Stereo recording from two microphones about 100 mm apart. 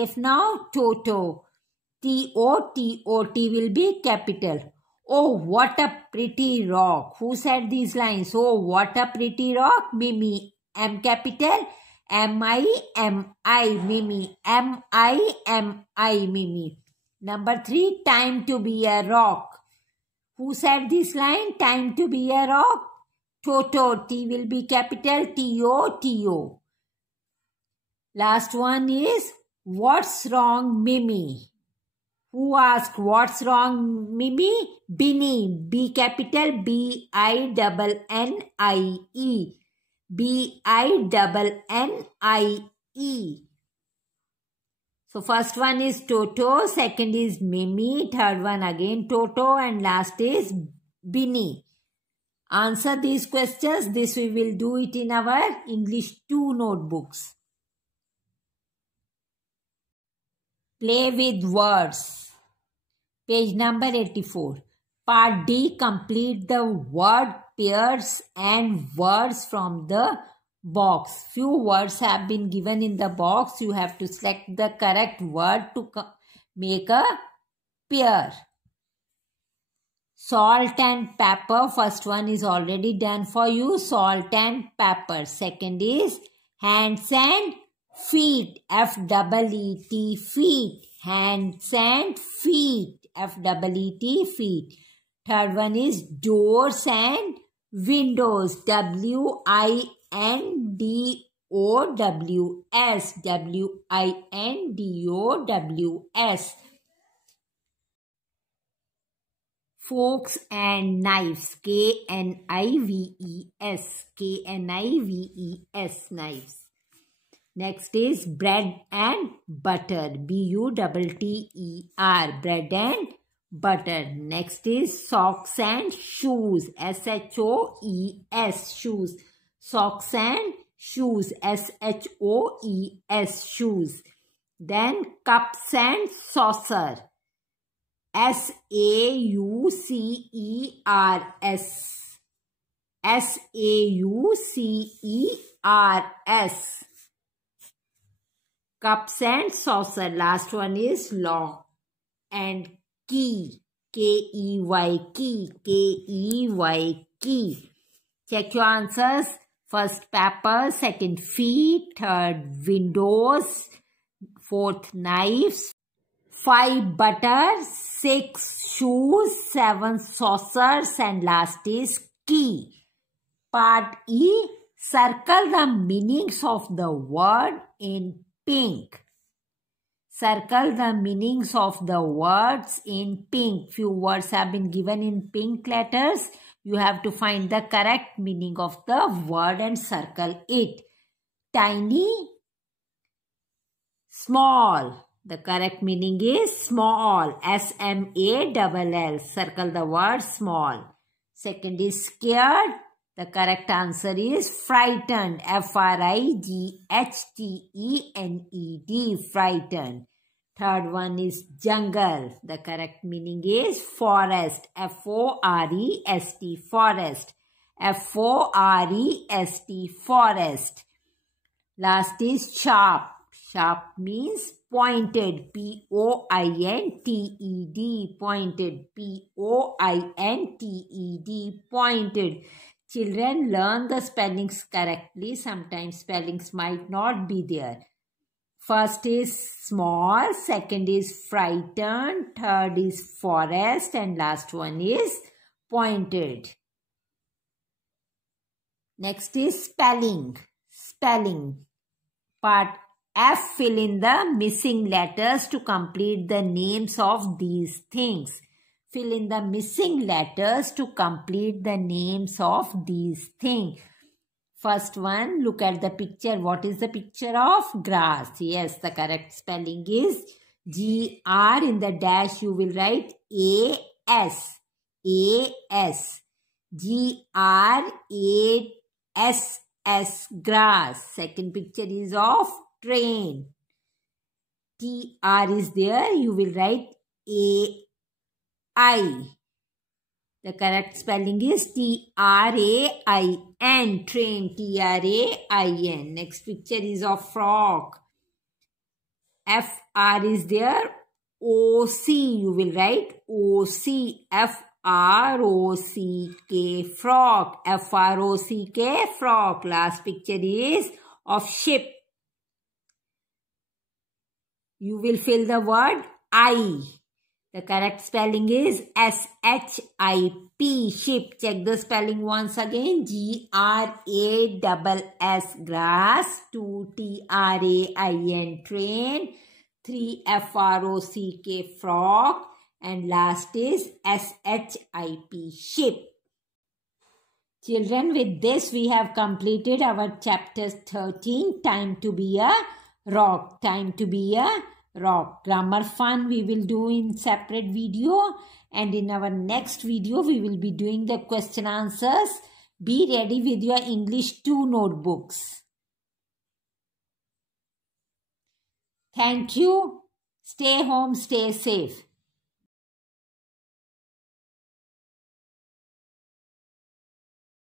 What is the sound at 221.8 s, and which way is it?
A woman's voice, 30° right (ahead or behind).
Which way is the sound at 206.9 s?
20° right (ahead or behind).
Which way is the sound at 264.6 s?
35° right (ahead or behind).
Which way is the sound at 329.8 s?
45° right (ahead or behind).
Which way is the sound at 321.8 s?
30° right (ahead or behind).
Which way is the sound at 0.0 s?
35° right (ahead or behind).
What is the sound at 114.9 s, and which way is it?
A woman's voice, 20° right (ahead or behind).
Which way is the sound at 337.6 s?
45° right (ahead or behind).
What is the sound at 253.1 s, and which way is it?
A woman's voice, 25° right (ahead or behind).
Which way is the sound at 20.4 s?
35° right (ahead or behind).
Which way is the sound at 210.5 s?
30° right (ahead or behind).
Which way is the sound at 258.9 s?
35° right (ahead or behind).